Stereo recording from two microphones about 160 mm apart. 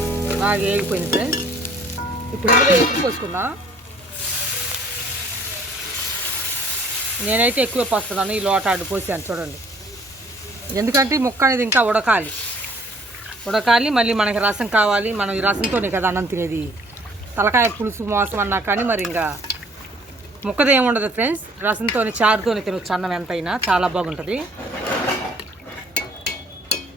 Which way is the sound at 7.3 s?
10° right (ahead or behind).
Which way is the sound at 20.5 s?
5° right (ahead or behind).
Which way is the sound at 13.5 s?
Centre (ahead or behind).